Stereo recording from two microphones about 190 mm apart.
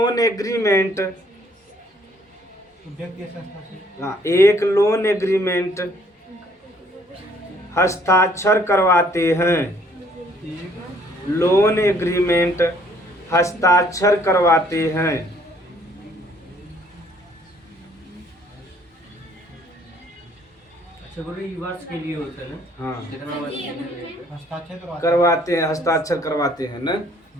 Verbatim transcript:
Loan agreement, हाँ एक loan agreement हस्ताक्षर करवाते हैं, लोन एग्रीमेंट हस्ताक्षर करवाते हैं। अच्छा गुरु वर्ष के लिए होता है ना? हाँ हस्ताक्षर करवाते हैं, हस्ताक्षर करवाते हैं ना।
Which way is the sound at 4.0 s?
15° left (ahead or behind).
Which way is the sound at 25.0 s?
15° left (ahead or behind).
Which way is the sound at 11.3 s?
15° left (ahead or behind).